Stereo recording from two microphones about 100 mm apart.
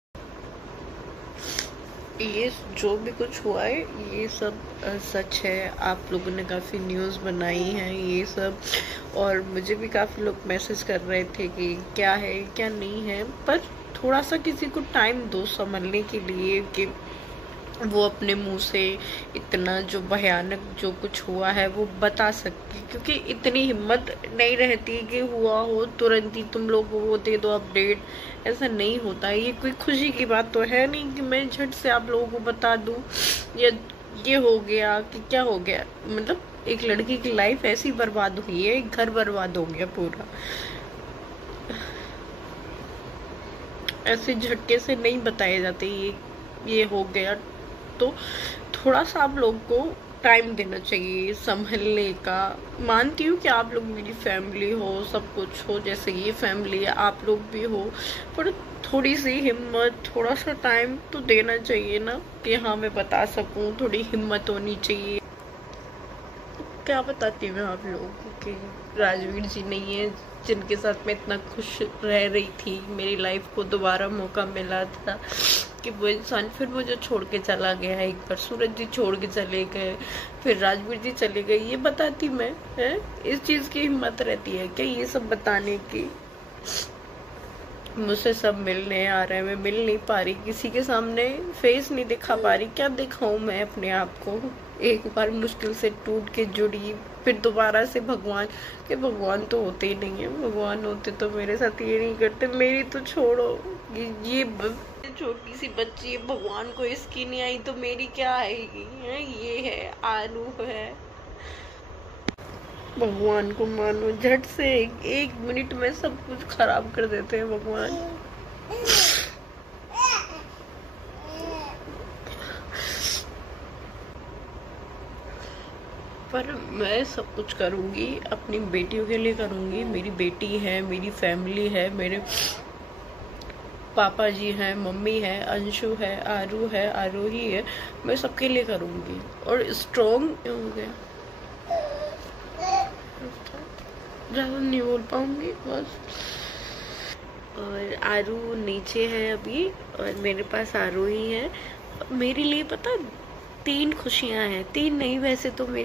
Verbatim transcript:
ये जो भी कुछ हुआ है ये सब सच है। आप लोगों ने काफ़ी न्यूज़ बनाई हैं ये सब, और मुझे भी काफ़ी लोग मैसेज कर रहे थे कि क्या है क्या नहीं है, पर थोड़ा सा किसी को टाइम दो संभलने के लिए कि वो अपने मुंह से इतना जो भयानक जो कुछ हुआ है वो बता सकती, क्योंकि इतनी हिम्मत नहीं रहती कि हुआ हो तुरंत ही तुम लोग वो दे दो अपडेट, ऐसा नहीं होता है। ये कोई खुशी की बात तो है नहीं कि मैं झट से आप लोगों को बता दूं या ये हो गया कि क्या हो गया। मतलब एक लड़की की लाइफ ऐसी बर्बाद हुई है, घर बर्बाद हो गया पूरा। ऐसे झटके से नहीं बताए जाते ये ये हो गया, तो थोड़ा सा आप लोग को टाइम देना चाहिए संभलने का। मानती हूँ कि आप लोग मेरी फैमिली हो, सब कुछ हो, जैसे ये फैमिली है आप लोग भी हो, पर थोड़ी सी हिम्मत, थोड़ा सा टाइम तो देना चाहिए ना कि हाँ मैं बता सकूँ। थोड़ी हिम्मत होनी चाहिए। क्या बताती मैं आप लोगों को कि राजवीर जी नहीं है जिनके साथ मैं इतना खुश रह रही थी, मेरी लाइफ को दोबारा मौका मिला था कि वो इंसान फिर मुझे छोड़ के चला गया है। एक बार सूरज जी छोड़ के चले गए, फिर राजवीर जी चले गए, ये बताती मैं है? इस चीज़ की हिम्मत रहती है क्या ये सब बताने की? मुझसे सब मिलने आ रहे हैं, मैं मिल नहीं पा रही, किसी के सामने फेस नहीं दिखा पा रही। क्या दिखाऊं मैं अपने आप को? एक बार मुश्किल से टूट के जुड़ी, फिर दोबारा से भगवान के भगवान तो होते ही नहीं है, भगवान होते तो मेरे साथ ये नहीं करते। मेरी तो छोड़ो, ये छोटी सी बच्ची है, भगवान को इसकी नहीं आई तो मेरी क्या आएगी? है ये है आलू है, भगवान को मानो। झट से एक, एक मिनट में सब कुछ खराब कर देते हैं भगवान। पर मैं सब कुछ करूँगी, अपनी बेटियों के लिए करूँगी। मेरी बेटी है, मेरी फैमिली है, मेरे पापा जी हैं, मम्मी है, अंशु है, आरू है, आरोही है, मैं सबके लिए करूँगी। और स्ट्रॉन्ग हो गया, ज़्यादा नहीं बोल पाऊँगी बस। और आरू नीचे है अभी, और मेरे पास आरोही है। मेरे लिए पता तीन खुशियाँ हैं, तीन नहीं वैसे तो मेरे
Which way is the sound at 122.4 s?
35° left (ahead or behind).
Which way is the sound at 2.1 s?
10° left (ahead or behind).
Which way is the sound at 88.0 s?
20° left (ahead or behind).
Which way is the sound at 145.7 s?
45° left (ahead or behind).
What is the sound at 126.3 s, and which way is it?
Speech, centre (ahead or behind).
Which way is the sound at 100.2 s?
5° left (ahead or behind).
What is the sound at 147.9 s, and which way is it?
Speech, 20° left (ahead or behind).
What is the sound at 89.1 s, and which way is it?
Speech, 20° left (ahead or behind).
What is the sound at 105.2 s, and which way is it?
A woman's voice, centre (ahead or behind).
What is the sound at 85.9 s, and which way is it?
Speech, 30° left (ahead or behind).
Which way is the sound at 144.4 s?
25° left (ahead or behind).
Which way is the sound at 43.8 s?
15° left (ahead or behind).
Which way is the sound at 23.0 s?
15° left (ahead or behind).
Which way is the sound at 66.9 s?
Centre (ahead or behind).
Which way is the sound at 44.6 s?
20° left (ahead or behind).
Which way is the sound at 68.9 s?
5° left (ahead or behind).